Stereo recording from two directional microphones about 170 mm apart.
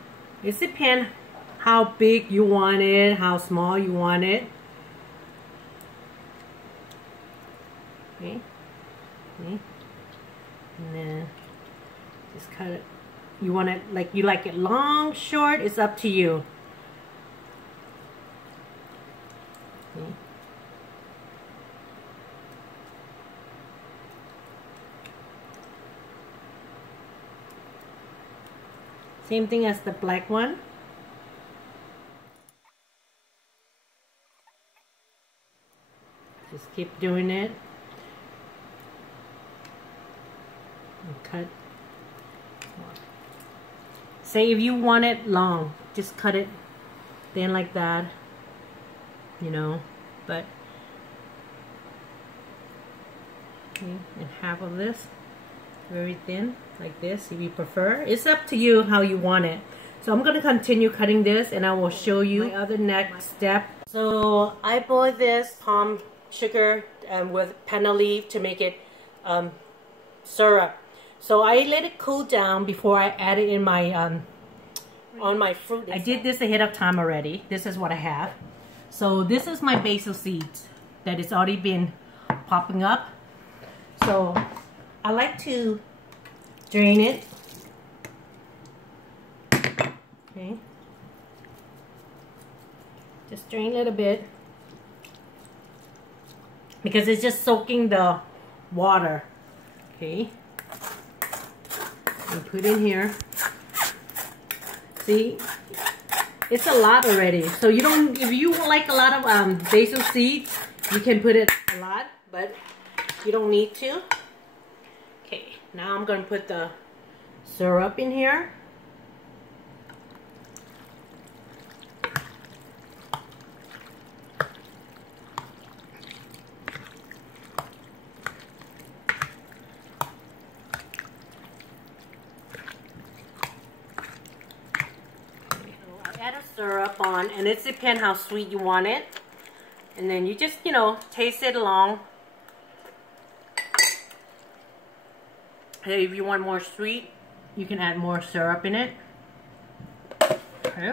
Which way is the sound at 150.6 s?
10° right (ahead or behind).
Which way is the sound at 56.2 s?
20° right (ahead or behind).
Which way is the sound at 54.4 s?
10° right (ahead or behind).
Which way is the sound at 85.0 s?
15° right (ahead or behind).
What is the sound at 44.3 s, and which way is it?
Speech, 20° right (ahead or behind).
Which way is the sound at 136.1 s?
10° right (ahead or behind).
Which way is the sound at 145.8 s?
Centre (ahead or behind).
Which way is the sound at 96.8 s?
Centre (ahead or behind).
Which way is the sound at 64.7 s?
20° right (ahead or behind).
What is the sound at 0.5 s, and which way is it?
A woman's voice, 10° right (ahead or behind).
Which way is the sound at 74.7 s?
30° right (ahead or behind).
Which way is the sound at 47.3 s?
15° right (ahead or behind).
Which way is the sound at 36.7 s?
Centre (ahead or behind).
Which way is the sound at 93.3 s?
10° left (ahead or behind).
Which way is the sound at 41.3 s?
5° right (ahead or behind).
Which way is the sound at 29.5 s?
15° right (ahead or behind).